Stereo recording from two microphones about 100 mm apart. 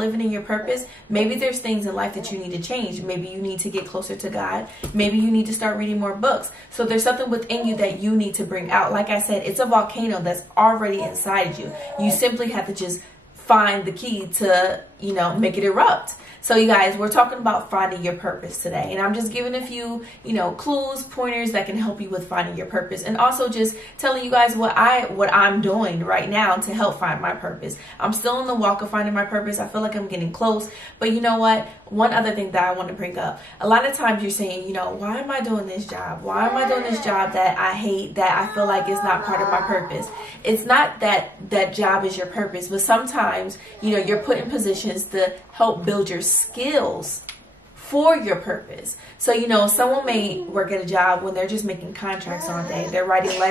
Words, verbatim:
living in your purpose, maybe there's things in life that you need to change. Maybe you need to get closer to God. Maybe you need to start reading more books. So there's something within you that you need to bring out. Like I said, it's a volcano that's already inside you. You simply have to just find the key to, you know, make it erupt. So you guys, we're talking about finding your purpose today. And I'm just giving a few, you know, clues, pointers that can help you with finding your purpose. And also just telling you guys what I, what I'm doing right now to help find my purpose. I'm still in the walk of finding my purpose. I feel like I'm getting close. But you know what? One other thing that I want to bring up. A lot of times you're saying, you know, why am I doing this job? Why am I doing this job that I hate, that I feel like it's not part of my purpose? It's not that that job is your purpose, but sometimes, you know, you're put in positions to help build your skills for your purpose. So, you know, someone may work at a job when they're just making contracts all day. They're writing letters.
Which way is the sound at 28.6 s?
10° left (ahead or behind).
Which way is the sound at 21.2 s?
10° left (ahead or behind).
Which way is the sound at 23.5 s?
5° left (ahead or behind).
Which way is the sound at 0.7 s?
15° left (ahead or behind).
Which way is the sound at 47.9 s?
15° left (ahead or behind).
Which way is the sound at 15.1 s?
15° left (ahead or behind).